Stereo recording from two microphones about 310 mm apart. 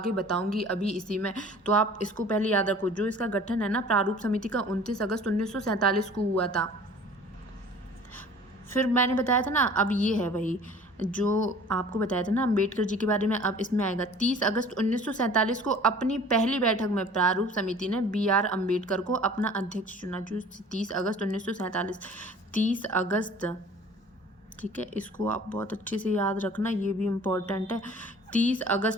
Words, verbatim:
आगे बताऊंगी अभी इसी में। तो आप इसको पहले याद रखो। जो इसका गठन है ना प्रारूप समिति का उनतीस अगस्त उन्नीस सौ सैंतालीस को हुआ था। फिर मैंने बताया था ना, अब ये है वही जो आपको बताया था ना अम्बेडकर जी के बारे में। अब इसमें आएगा तीस अगस्त उन्नीस सौ सैंतालीस को अपनी पहली बैठक में प्रारूप समिति ने बी आर अम्बेडकर को अपना अध्यक्ष चुना। जो तीस अगस्त उन्नीस सौ सैंतालीस तीस अगस्त, ठीक है, इसको आप बहुत अच्छे से याद रखना, ये भी इम्पोर्टेंट है। तीस अगस्त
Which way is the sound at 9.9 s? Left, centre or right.
Left.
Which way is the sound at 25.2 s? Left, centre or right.
Centre.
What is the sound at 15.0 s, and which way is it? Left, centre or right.
Speech, centre.